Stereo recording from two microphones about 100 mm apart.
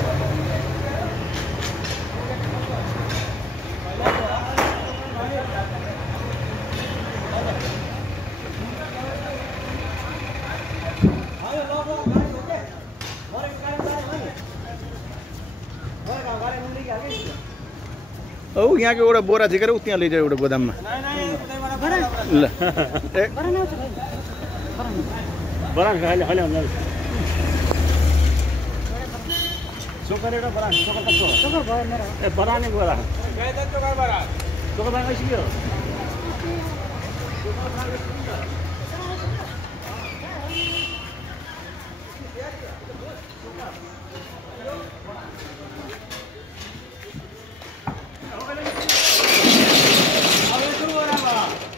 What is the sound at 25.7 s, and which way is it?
Speech, 15° right (ahead or behind).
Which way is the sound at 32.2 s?
35° right (ahead or behind).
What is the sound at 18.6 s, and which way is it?
Speech, 10° right (ahead or behind).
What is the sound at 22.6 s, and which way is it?
Speech, 35° right (ahead or behind).